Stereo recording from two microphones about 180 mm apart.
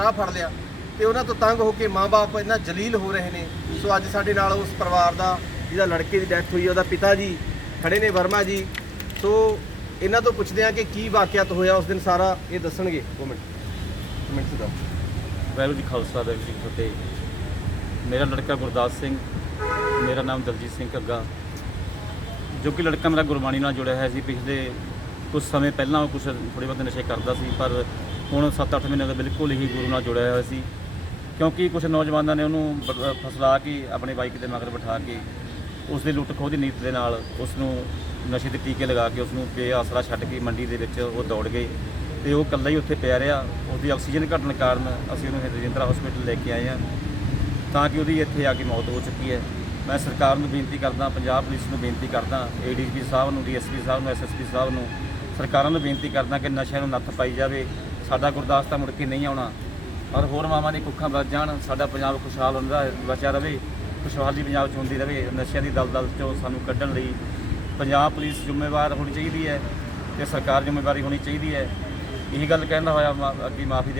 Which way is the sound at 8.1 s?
20° left (ahead or behind).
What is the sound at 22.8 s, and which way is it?
Speech, centre (ahead or behind).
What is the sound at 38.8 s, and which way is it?
Speech, centre (ahead or behind).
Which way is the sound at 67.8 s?
Centre (ahead or behind).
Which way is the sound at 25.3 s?
Centre (ahead or behind).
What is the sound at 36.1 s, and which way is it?
Speech, 5° right (ahead or behind).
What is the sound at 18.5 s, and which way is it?
Speech, centre (ahead or behind).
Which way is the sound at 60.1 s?
5° right (ahead or behind).